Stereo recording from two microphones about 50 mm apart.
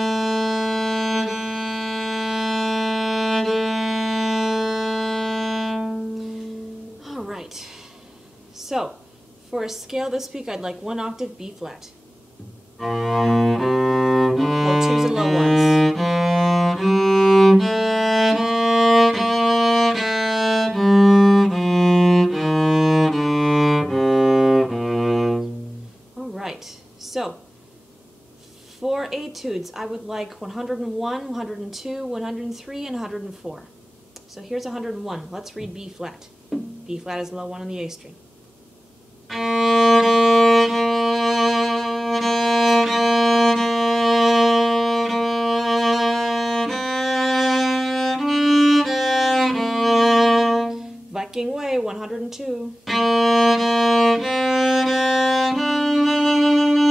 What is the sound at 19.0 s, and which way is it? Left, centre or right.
Music, centre.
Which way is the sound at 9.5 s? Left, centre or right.
Centre.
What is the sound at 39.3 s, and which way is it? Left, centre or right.
Violin, centre.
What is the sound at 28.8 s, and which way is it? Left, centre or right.
Speech, centre.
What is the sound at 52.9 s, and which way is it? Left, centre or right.
Music, centre.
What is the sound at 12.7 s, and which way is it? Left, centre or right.
Cello, centre.